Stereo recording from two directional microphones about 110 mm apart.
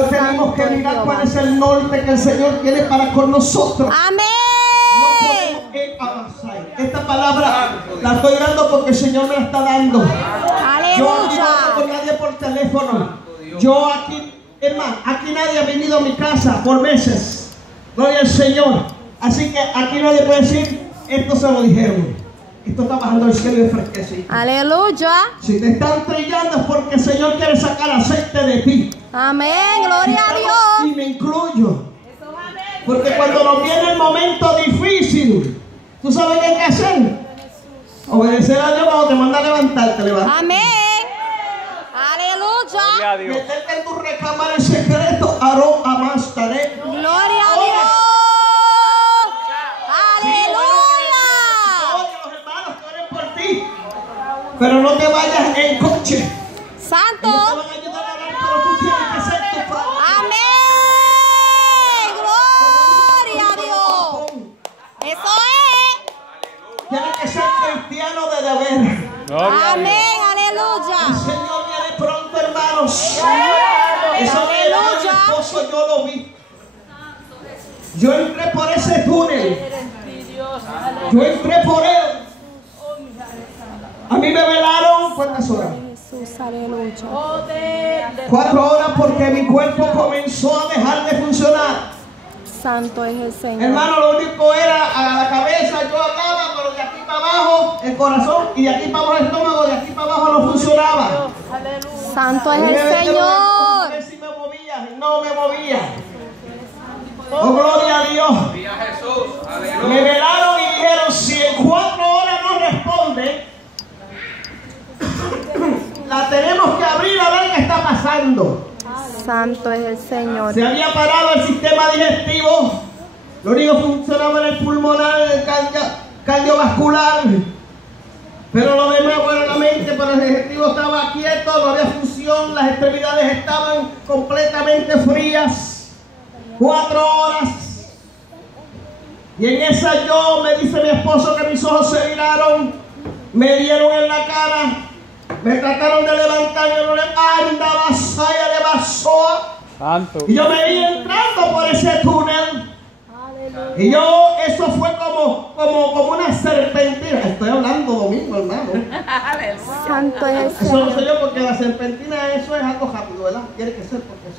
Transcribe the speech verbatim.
Tenemos que mirar cuál es el norte que el Señor tiene para con nosotros. Amén. No podemos ir avanzar. Esta palabra la estoy dando porque el Señor me la está dando. Aleluya. Yo aquí no hablo con nadie por teléfono. Yo aquí, es más, aquí nadie ha venido a mi casa por meses. Gloria al Señor. Así que aquí nadie puede decir, esto se lo dijeron. Esto está bajando el cielo de fresquecito. Aleluya. Si te están trillando es porque el Señor quiere sacar aceite de ti. Amén, gloria a Dios. Y me incluyo. Porque cuando nos viene el momento difícil, ¿tú sabes qué hay que hacer? Obedecer a Dios cuando te manda a levantarte, levantarte. Amén. Aleluya. Meterte en tu recámara en secreto. Aro amastaré. Gloria a Dios. Pero no te vayas en coche. Santo. Ellos te van a ayudar a orar, pero tú tienes que ser tu padre. Amén. Gloria a Dios. Eso es. Tienes que ser cristiano de deber. Amén. Aleluya. El Señor viene pronto, hermanos. Eso que era mi esposo, yo lo vi. Yo entré por ese túnel. Yo entré por él. A mí me velaron, ¿cuántas horas? Cuatro horas porque mi cuerpo comenzó a dejar de funcionar. Santo es el Señor. Hermano, lo único era a la cabeza, yo hablaba, pero de aquí para abajo el corazón y de aquí para abajo el estómago, de aquí para abajo no funcionaba. Santo es el Señor. A ver si me movía, no me movía. Oh, gloria a Dios. Me velaron y dijeron, si en cuatro horas no responde, la tenemos que abrir a ver qué está pasando. Santo es el Señor. Se había parado el sistema digestivo. Lo único que funcionaba era el pulmonar, el cardio, cardiovascular. Pero lo demás, bueno, la mente, pero el digestivo estaba quieto, no había función, las extremidades estaban completamente frías. Cuatro horas. Y en esa yo, me dice mi esposo que mis ojos se viraron, me dieron en la cara. Me trataron de levantar, yo no le andaba, saya de basoa. Y yo me vi entrando por ese túnel. Aleluya. Y yo, eso fue como, como, como una serpentina. Estoy hablando domingo, hermano. Santo es el Señor. Eso no sé yo porque la serpentina, eso es algo rápido, ¿verdad? Tiene que ser porque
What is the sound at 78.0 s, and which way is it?
A man's voice, 5° left (ahead or behind).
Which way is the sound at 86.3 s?
55° right (ahead or behind).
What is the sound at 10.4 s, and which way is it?
Chatter, 55° right (ahead or behind).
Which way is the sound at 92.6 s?
45° right (ahead or behind).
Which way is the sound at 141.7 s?
10° left (ahead or behind).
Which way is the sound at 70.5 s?
65° right (ahead or behind).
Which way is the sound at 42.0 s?
55° right (ahead or behind).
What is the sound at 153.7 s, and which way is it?
Speech, 10° left (ahead or behind).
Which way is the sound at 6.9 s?
5° left (ahead or behind).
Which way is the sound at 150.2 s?
15° left (ahead or behind).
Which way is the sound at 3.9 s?
50° right (ahead or behind).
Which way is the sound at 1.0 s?
5° left (ahead or behind).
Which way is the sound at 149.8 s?
25° left (ahead or behind).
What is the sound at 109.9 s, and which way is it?
A man's voice, 15° left (ahead or behind).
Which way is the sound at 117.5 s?
10° left (ahead or behind).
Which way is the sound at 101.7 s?
35° right (ahead or behind).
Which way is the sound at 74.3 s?
60° right (ahead or behind).